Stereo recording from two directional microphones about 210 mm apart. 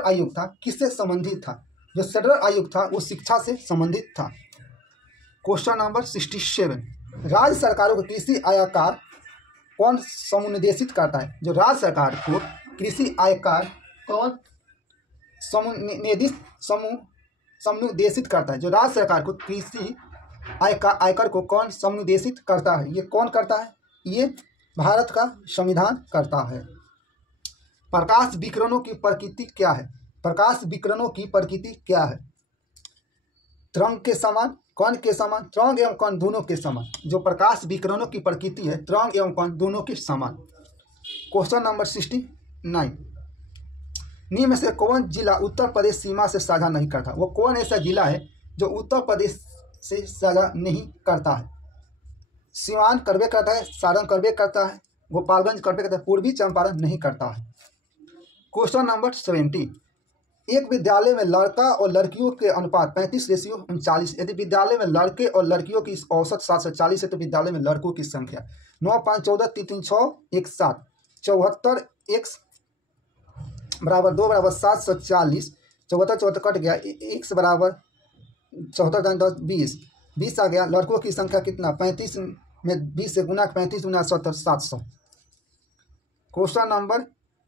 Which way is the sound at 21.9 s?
10° left (ahead or behind).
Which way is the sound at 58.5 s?
10° left (ahead or behind).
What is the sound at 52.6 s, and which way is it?
Speech, 15° left (ahead or behind).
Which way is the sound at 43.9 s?
10° left (ahead or behind).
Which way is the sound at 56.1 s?
15° left (ahead or behind).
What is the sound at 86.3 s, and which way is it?
Speech, 10° left (ahead or behind).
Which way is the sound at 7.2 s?
15° left (ahead or behind).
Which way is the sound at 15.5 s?
25° left (ahead or behind).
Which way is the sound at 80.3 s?
15° left (ahead or behind).